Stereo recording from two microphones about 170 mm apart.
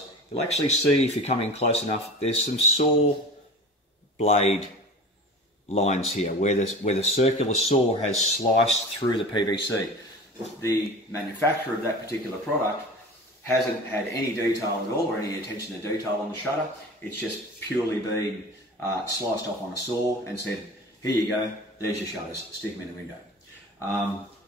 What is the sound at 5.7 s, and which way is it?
Speech, 40° left (ahead or behind).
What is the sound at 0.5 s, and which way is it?
Speech, 40° left (ahead or behind).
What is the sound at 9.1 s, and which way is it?
Speech, 25° left (ahead or behind).